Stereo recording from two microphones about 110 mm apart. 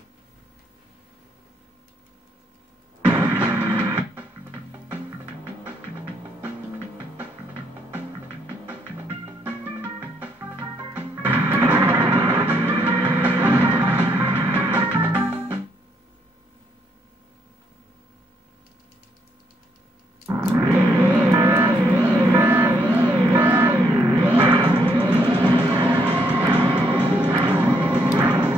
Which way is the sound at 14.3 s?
15° right (ahead or behind).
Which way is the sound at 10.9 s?
15° right (ahead or behind).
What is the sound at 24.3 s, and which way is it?
Music, 50° right (ahead or behind).